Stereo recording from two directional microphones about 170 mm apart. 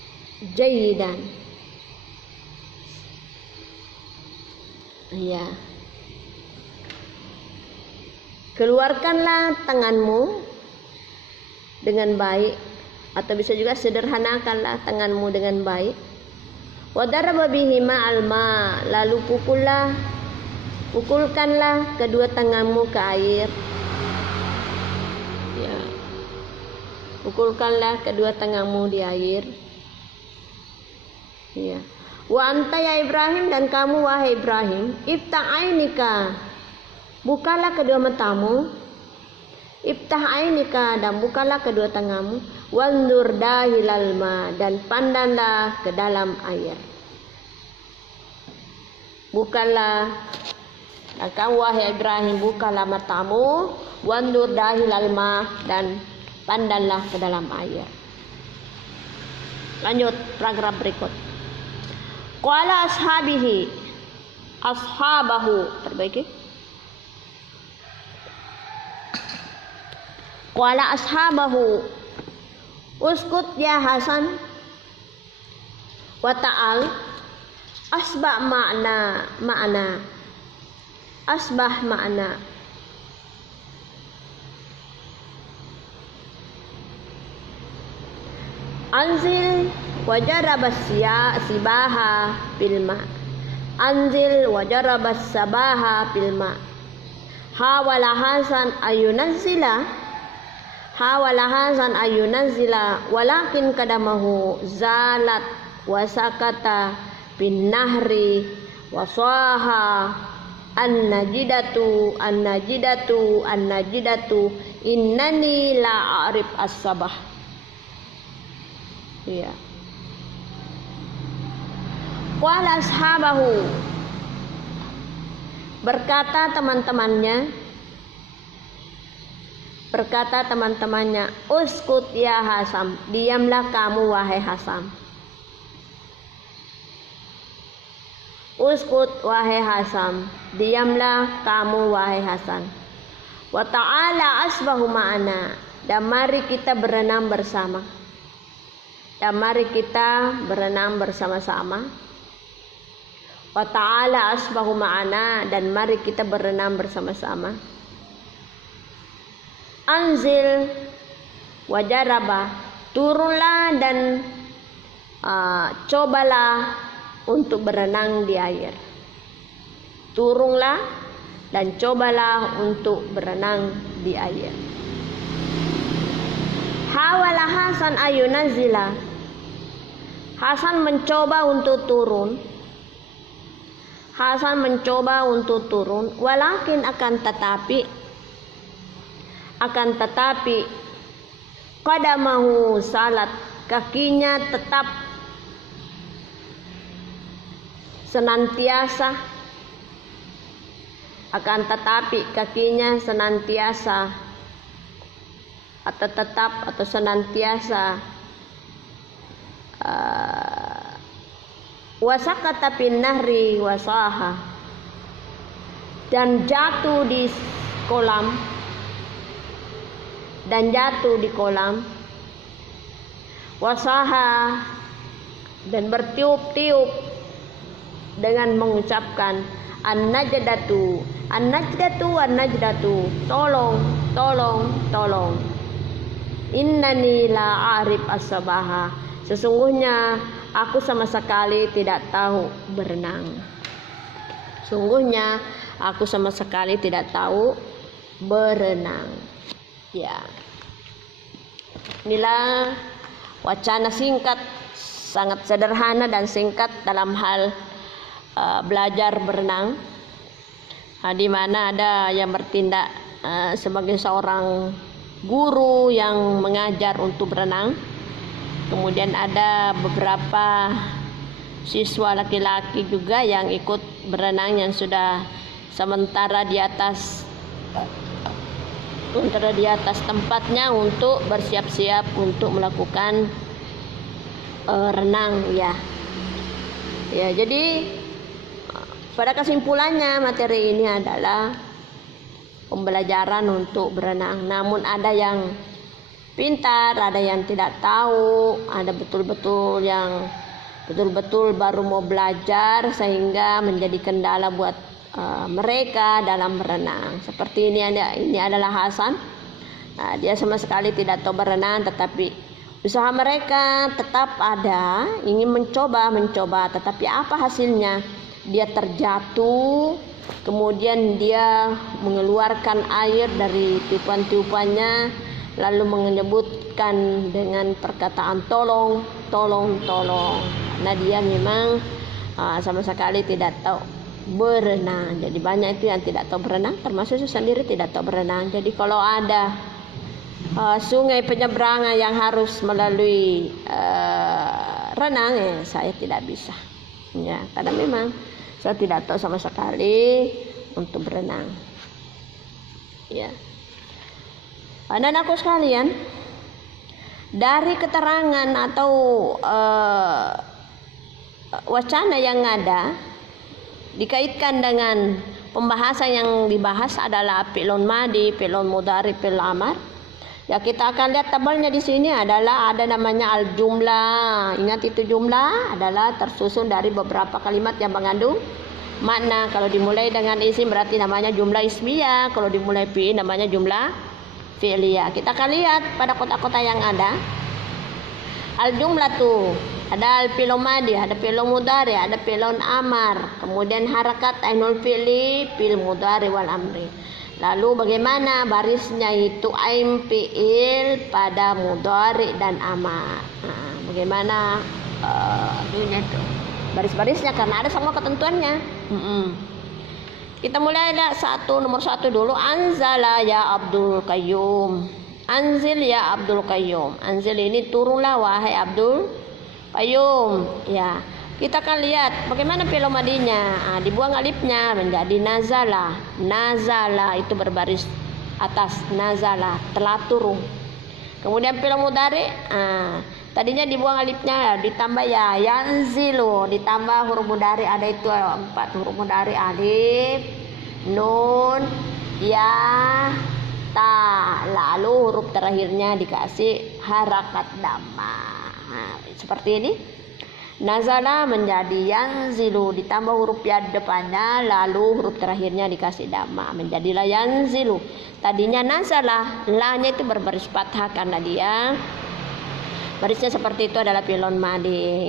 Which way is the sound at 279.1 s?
35° right (ahead or behind).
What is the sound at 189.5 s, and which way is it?
A woman's voice, 10° right (ahead or behind).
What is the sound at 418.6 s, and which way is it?
A woman's voice, 30° right (ahead or behind).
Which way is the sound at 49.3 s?
20° right (ahead or behind).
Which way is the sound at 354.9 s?
30° right (ahead or behind).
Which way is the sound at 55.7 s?
10° right (ahead or behind).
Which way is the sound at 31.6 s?
20° right (ahead or behind).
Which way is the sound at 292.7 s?
20° right (ahead or behind).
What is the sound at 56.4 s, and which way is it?
A woman's voice, 25° right (ahead or behind).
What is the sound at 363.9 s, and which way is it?
A woman's voice, 30° right (ahead or behind).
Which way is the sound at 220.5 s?
15° right (ahead or behind).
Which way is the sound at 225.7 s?
15° right (ahead or behind).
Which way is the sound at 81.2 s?
15° right (ahead or behind).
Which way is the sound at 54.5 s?
20° right (ahead or behind).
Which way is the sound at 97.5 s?
15° right (ahead or behind).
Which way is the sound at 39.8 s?
20° right (ahead or behind).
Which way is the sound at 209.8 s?
15° right (ahead or behind).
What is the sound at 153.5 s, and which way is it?
A woman's voice, 15° right (ahead or behind).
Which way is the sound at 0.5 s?
15° right (ahead or behind).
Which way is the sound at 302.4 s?
25° right (ahead or behind).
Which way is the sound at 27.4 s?
20° right (ahead or behind).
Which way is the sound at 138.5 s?
15° right (ahead or behind).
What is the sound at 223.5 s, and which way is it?
A woman's voice, 15° right (ahead or behind).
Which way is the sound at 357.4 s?
30° right (ahead or behind).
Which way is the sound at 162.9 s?
10° right (ahead or behind).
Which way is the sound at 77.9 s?
15° right (ahead or behind).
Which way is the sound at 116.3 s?
25° right (ahead or behind).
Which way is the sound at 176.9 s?
15° right (ahead or behind).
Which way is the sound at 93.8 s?
15° right (ahead or behind).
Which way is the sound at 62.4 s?
15° right (ahead or behind).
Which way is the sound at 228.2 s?
15° right (ahead or behind).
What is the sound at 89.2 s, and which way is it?
A woman's voice, 15° right (ahead or behind).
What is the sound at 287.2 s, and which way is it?
Speech, 20° right (ahead or behind).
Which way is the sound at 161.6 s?
10° right (ahead or behind).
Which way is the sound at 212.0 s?
15° right (ahead or behind).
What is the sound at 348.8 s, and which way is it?
A woman's voice, 15° right (ahead or behind).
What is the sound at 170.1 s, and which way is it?
A woman's voice, 10° right (ahead or behind).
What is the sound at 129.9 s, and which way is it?
A woman's voice, 15° right (ahead or behind).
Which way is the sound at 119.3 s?
25° right (ahead or behind).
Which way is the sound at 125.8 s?
15° right (ahead or behind).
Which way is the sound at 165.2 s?
15° right (ahead or behind).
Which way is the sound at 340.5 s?
25° right (ahead or behind).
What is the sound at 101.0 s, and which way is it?
A woman's voice, 20° right (ahead or behind).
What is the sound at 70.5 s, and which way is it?
A woman's voice, 5° right (ahead or behind).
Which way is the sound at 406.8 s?
15° right (ahead or behind).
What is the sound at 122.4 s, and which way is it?
A woman's voice, 20° right (ahead or behind).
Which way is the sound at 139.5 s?
15° right (ahead or behind).